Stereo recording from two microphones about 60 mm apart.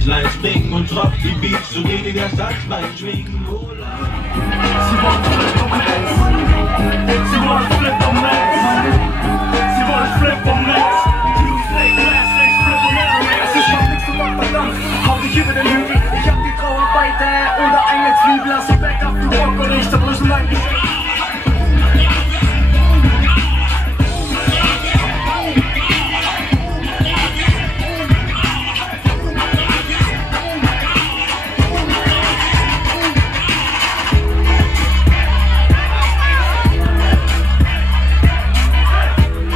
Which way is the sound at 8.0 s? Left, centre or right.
Left.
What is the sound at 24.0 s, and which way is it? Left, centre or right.
Music, left.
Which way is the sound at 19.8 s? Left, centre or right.
Left.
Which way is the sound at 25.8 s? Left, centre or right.
Centre.